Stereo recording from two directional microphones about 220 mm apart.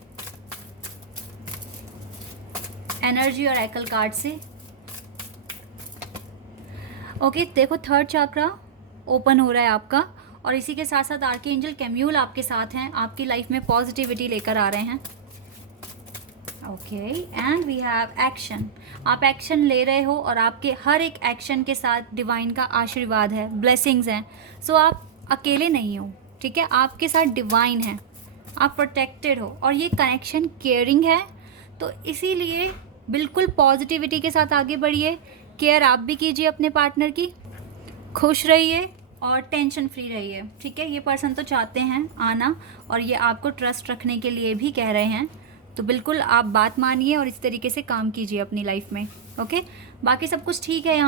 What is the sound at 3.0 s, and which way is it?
A woman's voice, 50° right (ahead or behind).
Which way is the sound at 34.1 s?
40° right (ahead or behind).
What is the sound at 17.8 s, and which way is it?
A woman's voice, 50° right (ahead or behind).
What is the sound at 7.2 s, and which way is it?
A woman's voice, 50° right (ahead or behind).